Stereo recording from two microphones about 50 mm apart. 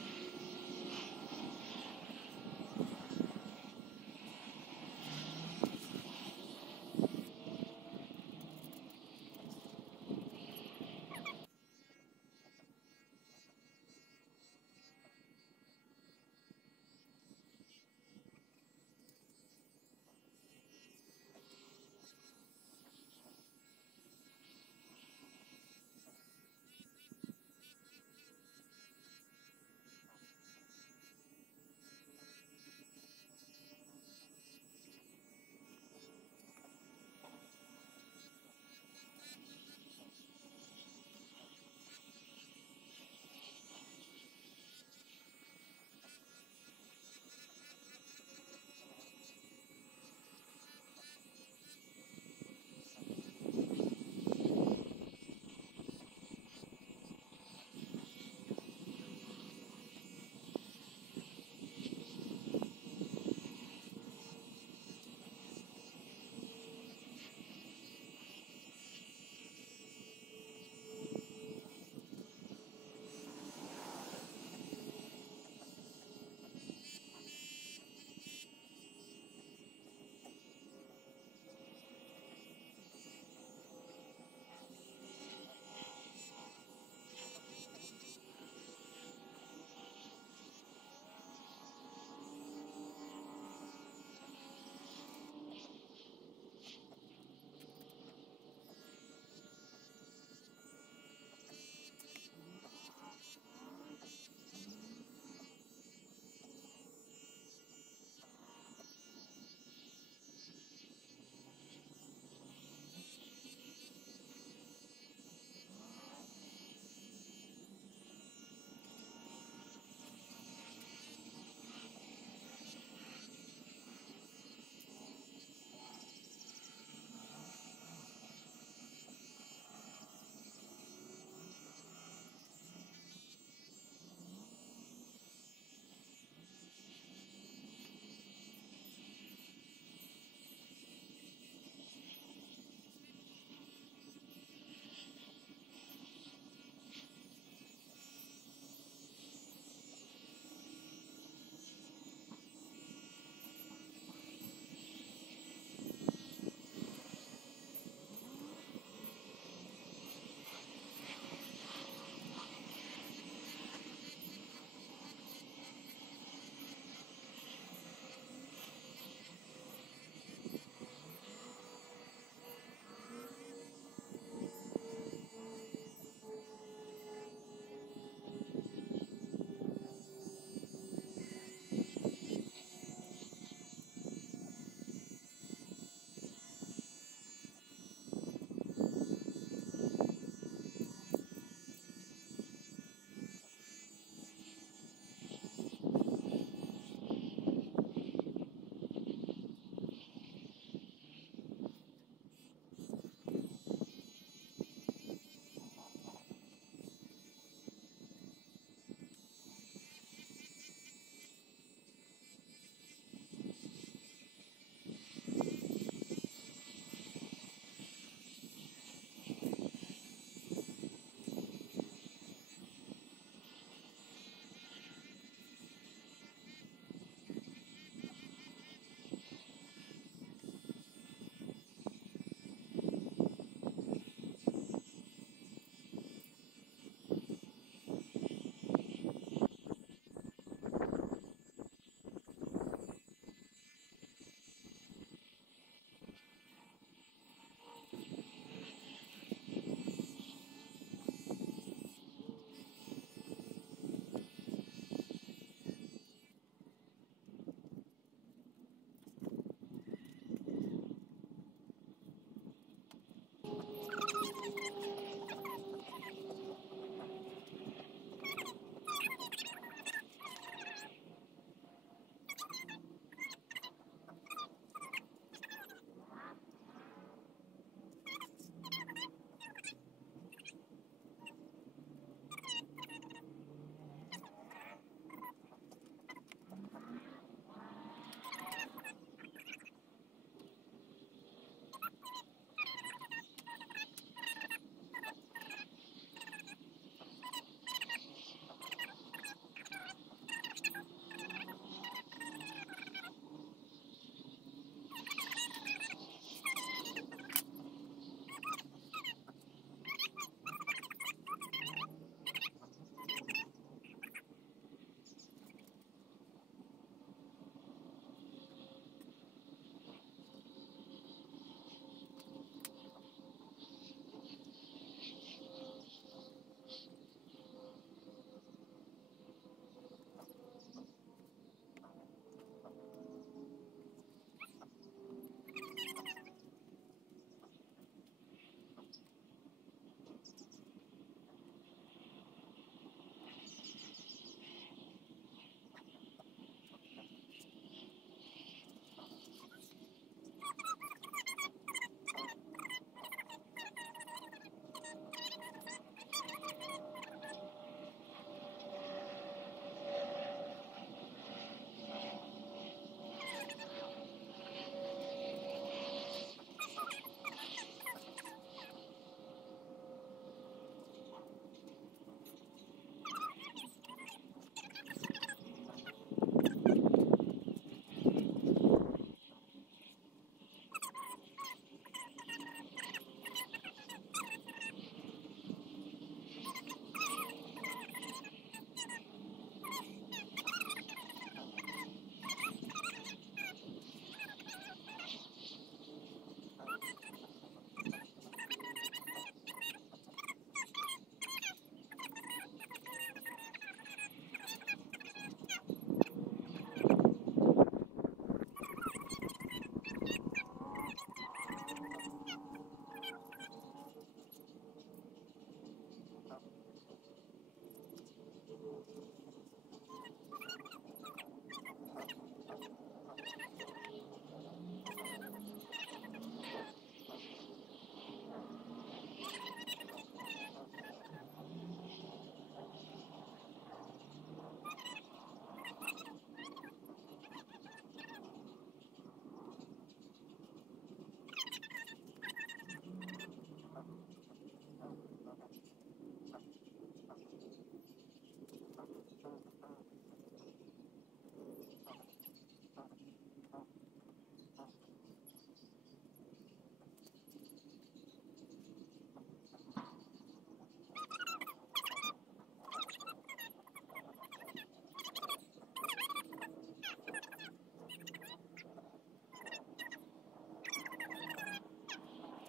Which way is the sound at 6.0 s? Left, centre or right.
Centre.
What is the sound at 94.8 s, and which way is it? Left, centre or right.
Vehicle, centre.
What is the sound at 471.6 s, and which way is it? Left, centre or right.
Fowl, centre.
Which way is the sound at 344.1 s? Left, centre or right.
Left.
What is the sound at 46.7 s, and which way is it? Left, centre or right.
Insect, centre.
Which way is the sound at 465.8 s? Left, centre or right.
Centre.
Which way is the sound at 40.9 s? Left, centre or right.
Left.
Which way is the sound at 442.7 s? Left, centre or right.
Centre.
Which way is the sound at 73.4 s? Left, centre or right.
Centre.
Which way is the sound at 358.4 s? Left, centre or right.
Left.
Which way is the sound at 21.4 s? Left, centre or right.
Centre.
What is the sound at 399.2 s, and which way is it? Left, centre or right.
Dog, centre.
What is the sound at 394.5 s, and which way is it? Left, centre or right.
Cat, centre.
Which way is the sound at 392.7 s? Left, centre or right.
Centre.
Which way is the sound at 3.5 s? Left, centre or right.
Centre.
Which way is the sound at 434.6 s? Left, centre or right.
Centre.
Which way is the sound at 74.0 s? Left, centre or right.
Centre.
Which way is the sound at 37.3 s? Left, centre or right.
Centre.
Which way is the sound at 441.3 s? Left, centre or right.
Centre.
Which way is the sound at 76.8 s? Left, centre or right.
Centre.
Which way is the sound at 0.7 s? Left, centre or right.
Left.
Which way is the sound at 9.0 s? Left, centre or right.
Centre.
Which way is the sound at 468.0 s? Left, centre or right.
Right.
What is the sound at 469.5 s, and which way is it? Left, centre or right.
Turkey, right.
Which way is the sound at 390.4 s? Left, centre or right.
Centre.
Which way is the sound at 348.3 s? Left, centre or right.
Centre.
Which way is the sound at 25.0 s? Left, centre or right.
Centre.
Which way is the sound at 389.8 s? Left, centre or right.
Centre.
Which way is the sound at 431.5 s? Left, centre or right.
Right.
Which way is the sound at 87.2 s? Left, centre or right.
Centre.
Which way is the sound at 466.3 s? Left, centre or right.
Centre.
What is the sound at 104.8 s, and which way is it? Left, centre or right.
Music, centre.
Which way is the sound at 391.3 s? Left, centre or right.
Left.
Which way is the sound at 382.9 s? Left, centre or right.
Centre.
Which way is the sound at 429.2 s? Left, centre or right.
Centre.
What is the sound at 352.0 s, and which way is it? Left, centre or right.
Dog, centre.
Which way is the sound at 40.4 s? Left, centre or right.
Right.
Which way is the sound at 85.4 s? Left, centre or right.
Left.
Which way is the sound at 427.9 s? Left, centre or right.
Centre.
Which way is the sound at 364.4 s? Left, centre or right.
Centre.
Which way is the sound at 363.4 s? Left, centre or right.
Centre.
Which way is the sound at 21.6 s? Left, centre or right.
Centre.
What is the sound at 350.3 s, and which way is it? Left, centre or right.
Squeak, centre.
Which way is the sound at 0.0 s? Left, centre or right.
Centre.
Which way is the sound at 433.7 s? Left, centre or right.
Right.